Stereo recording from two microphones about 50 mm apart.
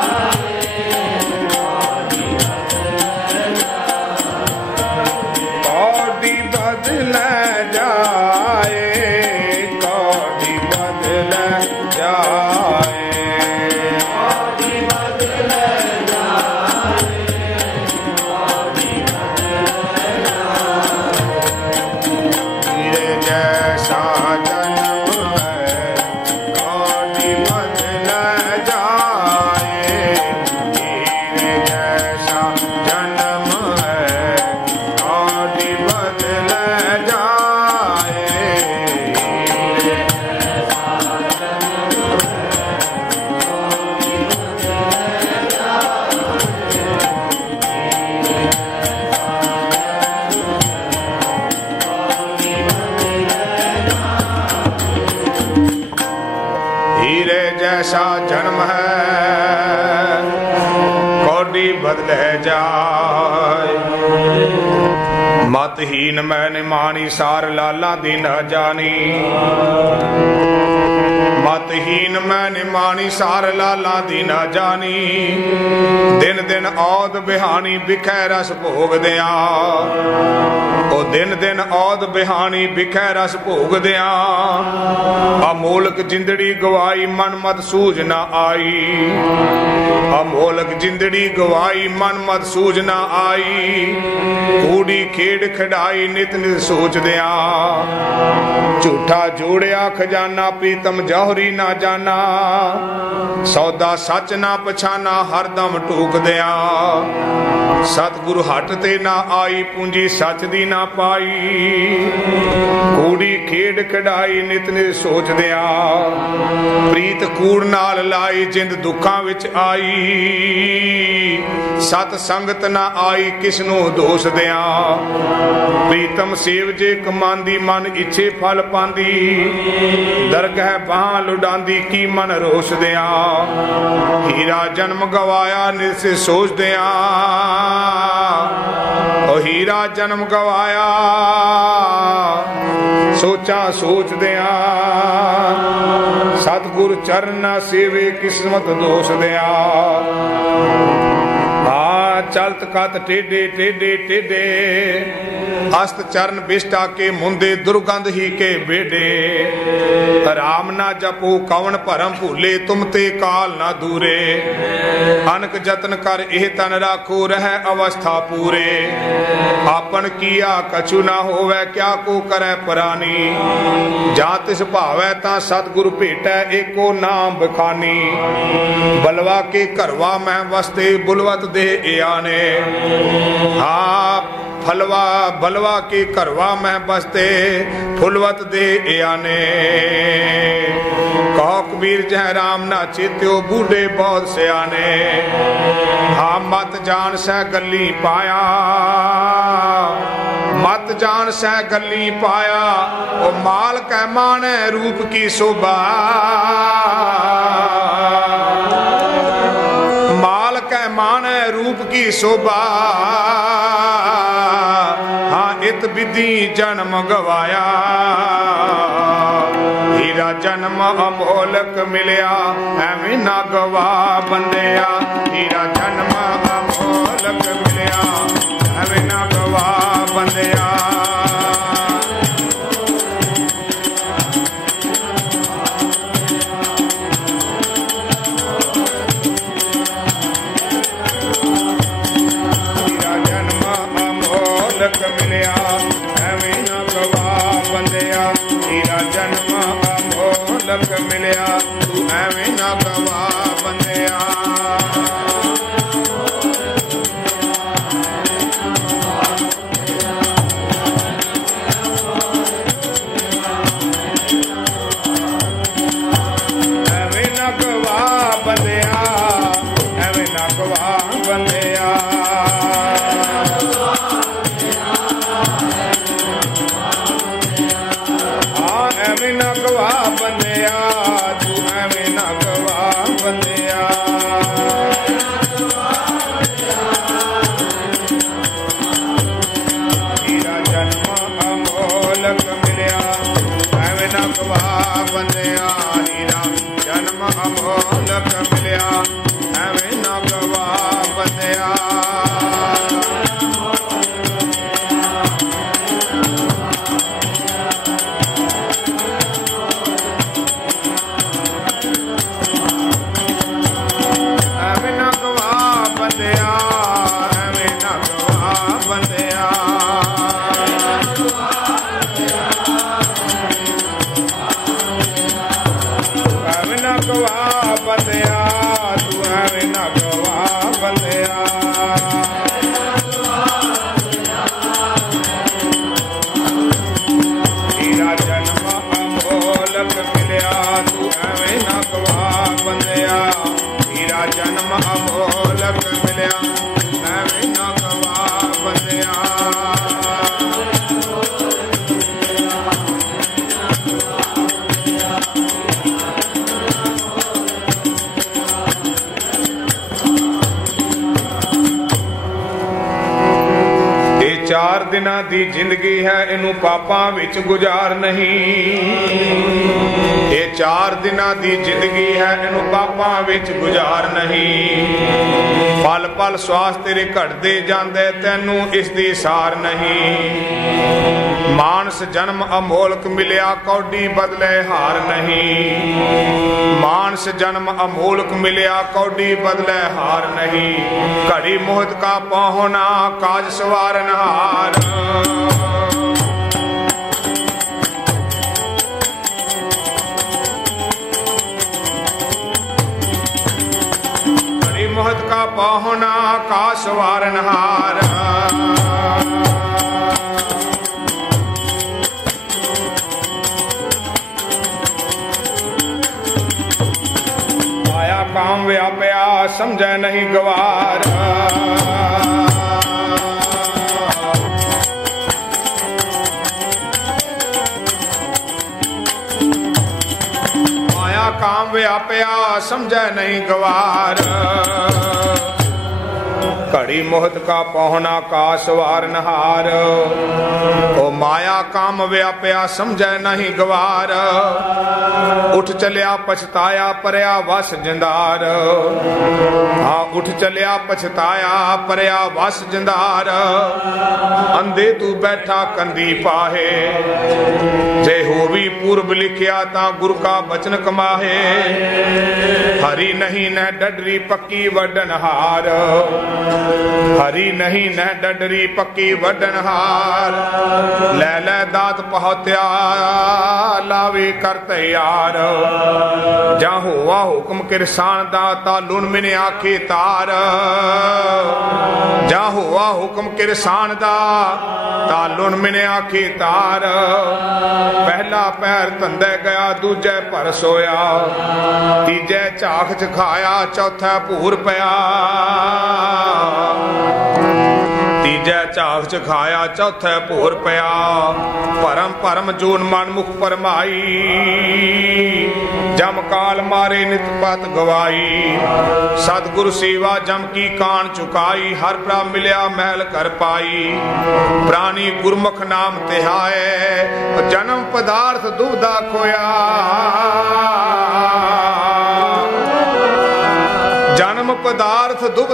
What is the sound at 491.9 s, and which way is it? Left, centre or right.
Mantra, right.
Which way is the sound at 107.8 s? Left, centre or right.
Centre.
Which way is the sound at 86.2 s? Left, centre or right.
Right.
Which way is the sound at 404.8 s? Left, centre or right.
Centre.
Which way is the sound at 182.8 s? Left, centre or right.
Right.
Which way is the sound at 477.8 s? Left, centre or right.
Right.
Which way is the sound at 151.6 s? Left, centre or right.
Right.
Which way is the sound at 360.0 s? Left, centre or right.
Centre.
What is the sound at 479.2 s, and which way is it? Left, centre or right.
A man's voice, centre.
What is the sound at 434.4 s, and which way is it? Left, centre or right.
A man's voice, right.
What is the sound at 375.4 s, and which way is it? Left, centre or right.
Mantra, right.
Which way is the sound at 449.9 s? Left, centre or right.
Right.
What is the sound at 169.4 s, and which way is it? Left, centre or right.
Mantra, centre.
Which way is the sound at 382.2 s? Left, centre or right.
Centre.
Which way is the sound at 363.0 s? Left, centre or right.
Right.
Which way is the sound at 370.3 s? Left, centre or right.
Centre.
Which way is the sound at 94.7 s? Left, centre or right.
Centre.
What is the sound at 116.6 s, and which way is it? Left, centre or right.
Music, right.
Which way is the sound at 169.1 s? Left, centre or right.
Right.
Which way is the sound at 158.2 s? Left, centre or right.
Centre.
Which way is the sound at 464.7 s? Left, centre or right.
Right.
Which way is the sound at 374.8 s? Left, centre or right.
Right.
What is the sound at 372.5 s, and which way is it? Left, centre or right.
A man's voice, centre.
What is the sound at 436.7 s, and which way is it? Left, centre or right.
A man's voice, right.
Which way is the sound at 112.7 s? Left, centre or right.
Right.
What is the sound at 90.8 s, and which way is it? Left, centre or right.
A man's voice, centre.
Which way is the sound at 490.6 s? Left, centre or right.
Right.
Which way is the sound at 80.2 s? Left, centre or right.
Right.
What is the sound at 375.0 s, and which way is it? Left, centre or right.
A man's voice, centre.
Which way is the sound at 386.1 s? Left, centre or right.
Right.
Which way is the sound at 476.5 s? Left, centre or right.
Right.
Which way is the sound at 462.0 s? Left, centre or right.
Right.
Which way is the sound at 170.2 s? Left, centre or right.
Right.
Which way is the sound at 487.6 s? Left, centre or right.
Right.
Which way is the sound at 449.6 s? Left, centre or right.
Centre.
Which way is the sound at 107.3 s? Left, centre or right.
Centre.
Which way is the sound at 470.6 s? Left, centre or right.
Right.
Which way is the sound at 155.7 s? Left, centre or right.
Centre.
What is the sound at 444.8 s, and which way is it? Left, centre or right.
Chant, right.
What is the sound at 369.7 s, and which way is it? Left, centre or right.
Music, centre.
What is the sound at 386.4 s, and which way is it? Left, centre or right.
Speech, centre.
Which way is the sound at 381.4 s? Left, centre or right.
Centre.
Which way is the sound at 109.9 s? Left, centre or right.
Right.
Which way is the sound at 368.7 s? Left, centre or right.
Right.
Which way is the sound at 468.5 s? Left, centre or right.
Centre.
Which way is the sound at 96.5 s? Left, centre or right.
Centre.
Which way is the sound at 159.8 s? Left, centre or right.
Right.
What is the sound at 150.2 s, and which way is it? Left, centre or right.
Music, right.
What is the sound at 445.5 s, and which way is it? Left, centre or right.
A man's voice, right.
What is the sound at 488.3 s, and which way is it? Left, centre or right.
Mantra, right.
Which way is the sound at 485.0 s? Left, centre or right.
Centre.